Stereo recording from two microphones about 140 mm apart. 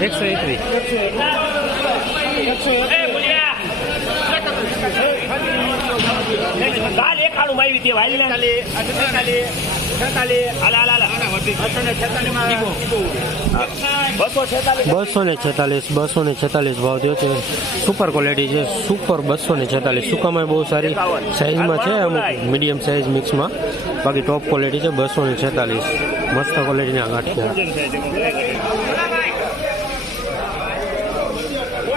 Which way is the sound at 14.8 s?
25° right (ahead or behind).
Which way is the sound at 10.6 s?
25° left (ahead or behind).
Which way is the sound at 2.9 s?
Centre (ahead or behind).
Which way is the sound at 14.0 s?
25° left (ahead or behind).